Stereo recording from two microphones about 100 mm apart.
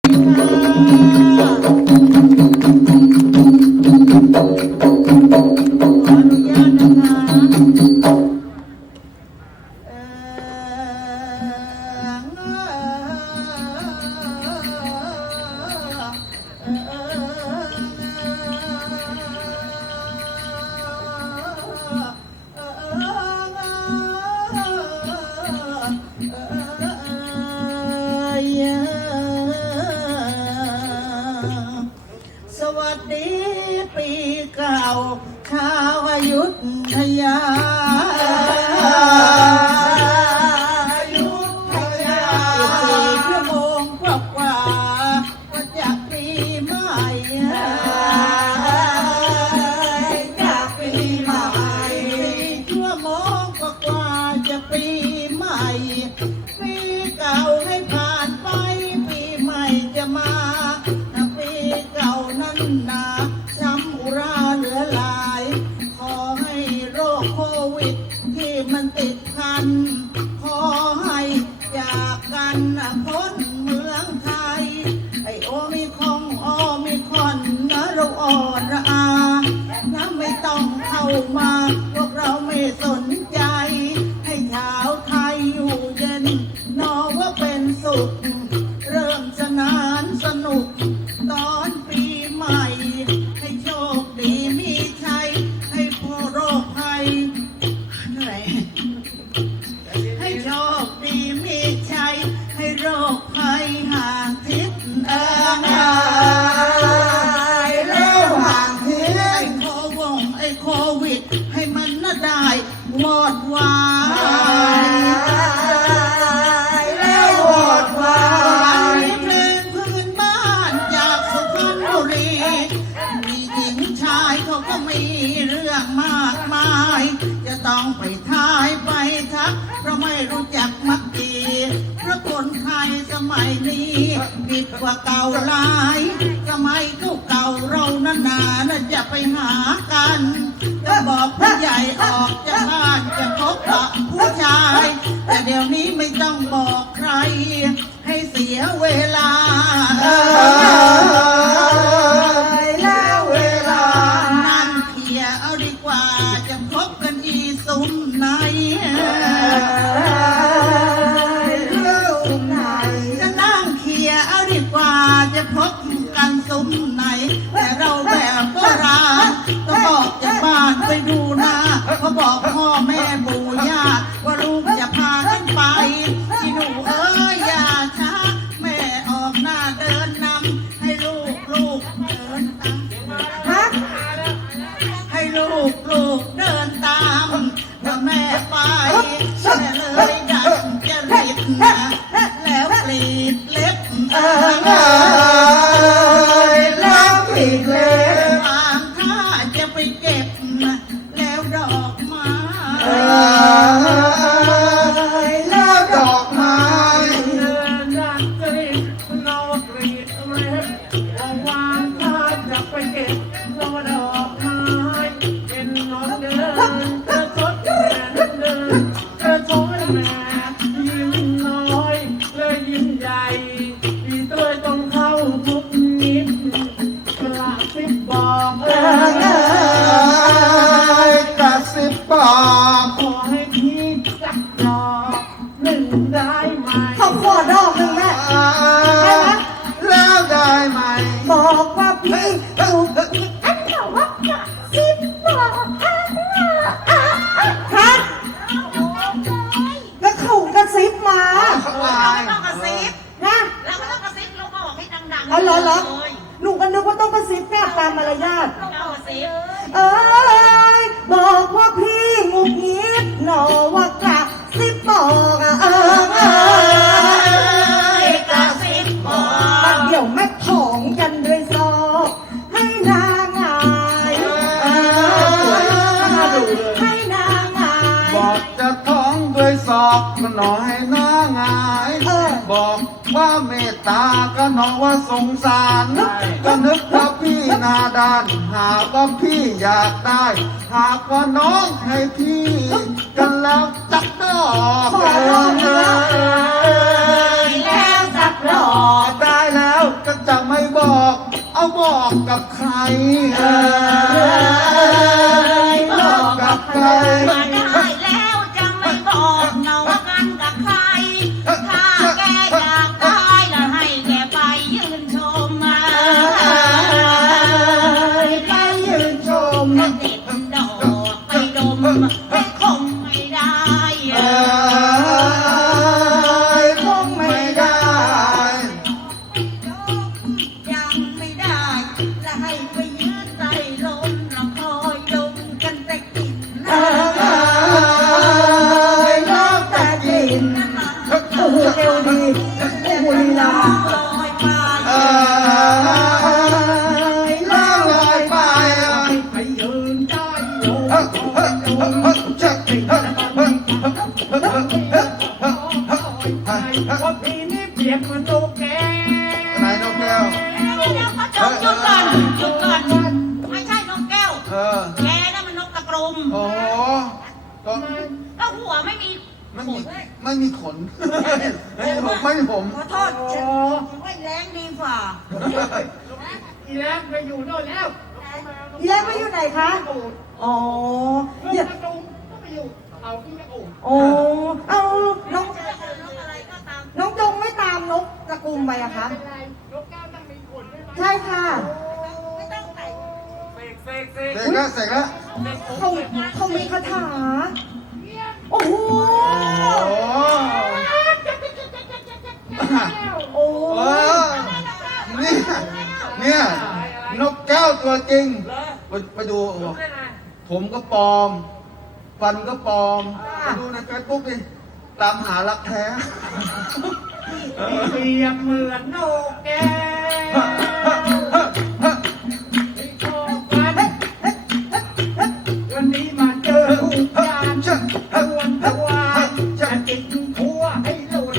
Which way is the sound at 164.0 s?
30° left (ahead or behind).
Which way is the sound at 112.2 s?
30° left (ahead or behind).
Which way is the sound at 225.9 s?
30° right (ahead or behind).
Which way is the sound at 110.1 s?
30° left (ahead or behind).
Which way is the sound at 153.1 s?
30° left (ahead or behind).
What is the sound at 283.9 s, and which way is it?
Music, 35° left (ahead or behind).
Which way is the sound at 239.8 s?
30° left (ahead or behind).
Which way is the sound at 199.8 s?
25° left (ahead or behind).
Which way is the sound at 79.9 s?
30° left (ahead or behind).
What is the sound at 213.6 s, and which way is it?
Music, 30° left (ahead or behind).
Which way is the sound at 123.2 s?
25° right (ahead or behind).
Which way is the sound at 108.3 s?
35° left (ahead or behind).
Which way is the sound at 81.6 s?
30° left (ahead or behind).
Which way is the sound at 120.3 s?
30° left (ahead or behind).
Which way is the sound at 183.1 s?
35° left (ahead or behind).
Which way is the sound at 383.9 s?
30° left (ahead or behind).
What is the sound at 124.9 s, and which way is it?
Music, 30° left (ahead or behind).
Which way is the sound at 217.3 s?
30° left (ahead or behind).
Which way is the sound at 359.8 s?
30° left (ahead or behind).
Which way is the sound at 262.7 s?
30° left (ahead or behind).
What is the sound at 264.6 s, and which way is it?
Music, 25° left (ahead or behind).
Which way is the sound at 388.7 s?
30° left (ahead or behind).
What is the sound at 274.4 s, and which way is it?
Music, 30° left (ahead or behind).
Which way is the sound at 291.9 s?
30° left (ahead or behind).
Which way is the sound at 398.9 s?
Centre (ahead or behind).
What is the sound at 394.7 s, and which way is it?
Speech, 30° left (ahead or behind).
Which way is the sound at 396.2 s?
30° left (ahead or behind).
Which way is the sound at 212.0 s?
30° left (ahead or behind).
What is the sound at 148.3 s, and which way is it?
Music, 30° left (ahead or behind).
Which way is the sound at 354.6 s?
35° left (ahead or behind).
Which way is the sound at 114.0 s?
35° left (ahead or behind).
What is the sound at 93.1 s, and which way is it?
Music, 30° left (ahead or behind).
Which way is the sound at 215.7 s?
30° left (ahead or behind).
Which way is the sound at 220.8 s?
30° left (ahead or behind).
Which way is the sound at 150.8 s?
30° left (ahead or behind).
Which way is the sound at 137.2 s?
25° left (ahead or behind).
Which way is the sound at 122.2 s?
35° left (ahead or behind).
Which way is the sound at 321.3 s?
30° left (ahead or behind).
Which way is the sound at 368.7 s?
30° left (ahead or behind).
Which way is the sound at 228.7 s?
30° left (ahead or behind).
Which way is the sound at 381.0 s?
30° left (ahead or behind).